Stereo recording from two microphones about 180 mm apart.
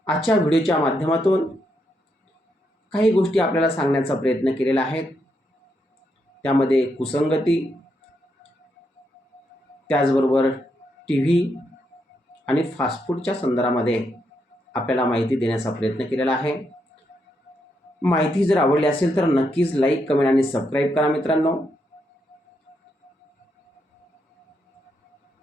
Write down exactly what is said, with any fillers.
आजच्या व्हिडिओच्या माध्यमातून काही गोष्टी आपल्याला सांगण्याचा प्रयत्न केलेला आहे। त्यामध्ये कुसंगती, त्याचबरोबर टी व्ही आणि फास्ट फूडच्या संदर्भामध्ये आपल्याला माहिती देण्याचा प्रयत्न केलेला आहे। माहिती जर आवडली असेल तर नक्कीच लाईक, कमेंट आणि सबस्क्राईब करा मित्रांनो।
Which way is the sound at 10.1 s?
5° left (ahead or behind).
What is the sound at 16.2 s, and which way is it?
Speech, 35° left (ahead or behind).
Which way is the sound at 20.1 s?
5° left (ahead or behind).